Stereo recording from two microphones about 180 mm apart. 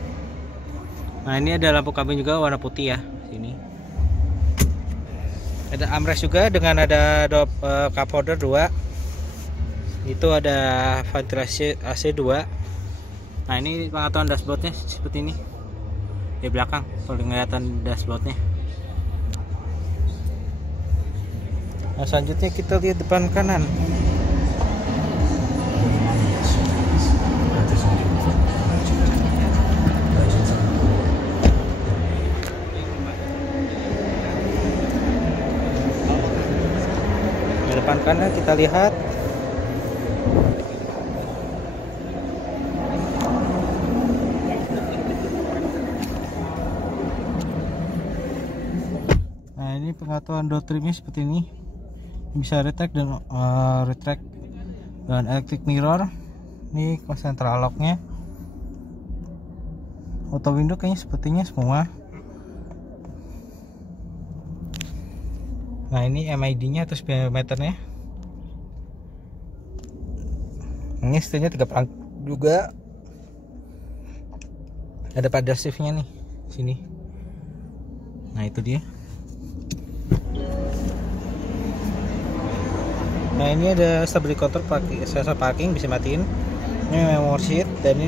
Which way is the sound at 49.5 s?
20° left (ahead or behind).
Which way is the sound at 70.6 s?
5° right (ahead or behind).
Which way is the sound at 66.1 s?
5° right (ahead or behind).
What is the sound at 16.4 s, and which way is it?
Speech, 10° right (ahead or behind).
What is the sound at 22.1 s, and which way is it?
Speech, 20° right (ahead or behind).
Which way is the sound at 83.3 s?
Centre (ahead or behind).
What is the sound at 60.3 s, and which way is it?
Speech, 15° left (ahead or behind).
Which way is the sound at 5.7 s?
5° right (ahead or behind).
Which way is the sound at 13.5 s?
15° right (ahead or behind).